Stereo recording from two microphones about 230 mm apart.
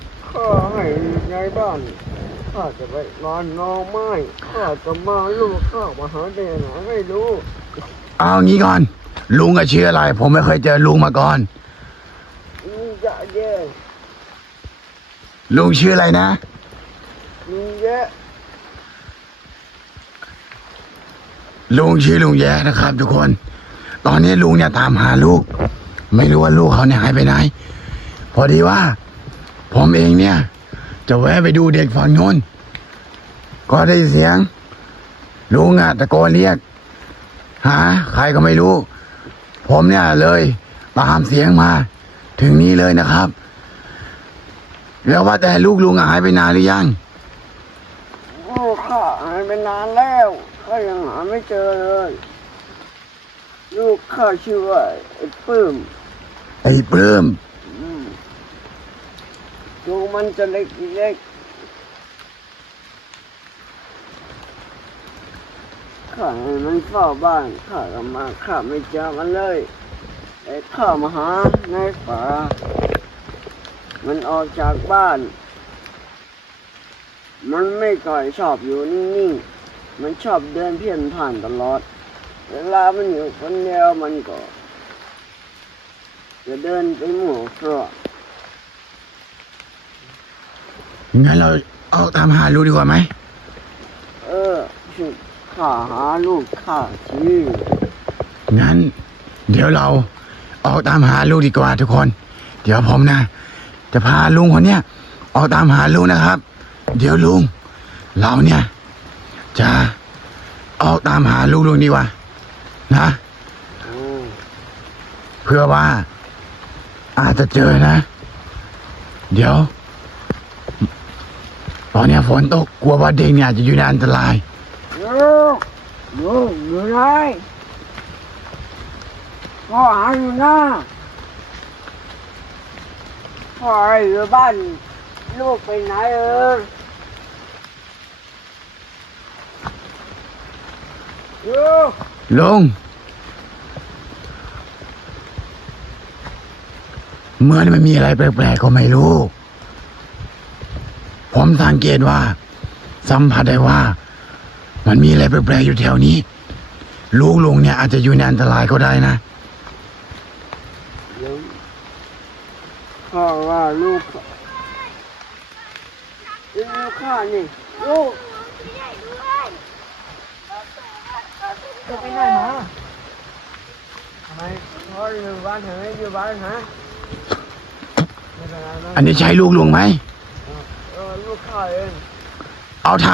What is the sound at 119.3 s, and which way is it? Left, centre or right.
Speech, centre.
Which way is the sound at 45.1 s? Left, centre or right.
Centre.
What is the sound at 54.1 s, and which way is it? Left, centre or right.
Speech, centre.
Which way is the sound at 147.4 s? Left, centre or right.
Centre.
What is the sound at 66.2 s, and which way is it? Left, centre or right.
Speech, centre.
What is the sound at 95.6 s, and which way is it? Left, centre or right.
Speech, centre.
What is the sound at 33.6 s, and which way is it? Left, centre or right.
Speech, centre.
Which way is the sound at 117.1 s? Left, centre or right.
Centre.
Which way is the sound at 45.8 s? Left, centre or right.
Centre.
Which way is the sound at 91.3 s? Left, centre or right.
Right.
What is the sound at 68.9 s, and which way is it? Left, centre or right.
Speech, centre.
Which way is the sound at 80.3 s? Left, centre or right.
Centre.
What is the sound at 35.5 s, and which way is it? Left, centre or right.
Speech, centre.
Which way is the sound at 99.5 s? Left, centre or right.
Centre.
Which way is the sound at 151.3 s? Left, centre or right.
Centre.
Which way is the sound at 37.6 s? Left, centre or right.
Centre.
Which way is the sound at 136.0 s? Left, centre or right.
Centre.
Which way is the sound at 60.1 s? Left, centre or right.
Centre.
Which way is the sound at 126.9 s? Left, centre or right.
Centre.